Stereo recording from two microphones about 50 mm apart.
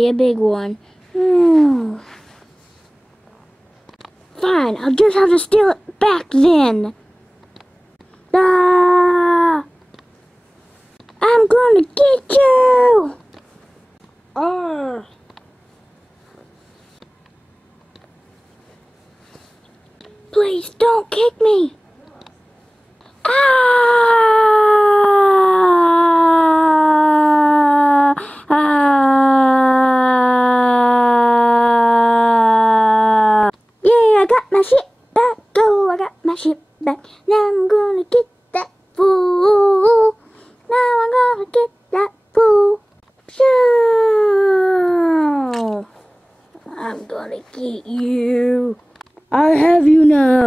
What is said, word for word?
A big one. Fine, I'll just have to steal it back then. Ah! I'm gonna get you! Ah! Please don't kick me! Ah! Ah! Yeah, I got my ship back. Go, I got my ship back. Now I'm gonna get that fool. Now I'm gonna get that fool. I'm gonna get you. I have you now.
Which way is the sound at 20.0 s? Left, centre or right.
Centre.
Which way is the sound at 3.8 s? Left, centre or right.
Centre.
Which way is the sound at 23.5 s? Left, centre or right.
Left.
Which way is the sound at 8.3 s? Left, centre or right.
Left.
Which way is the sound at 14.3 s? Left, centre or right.
Centre.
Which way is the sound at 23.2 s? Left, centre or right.
Centre.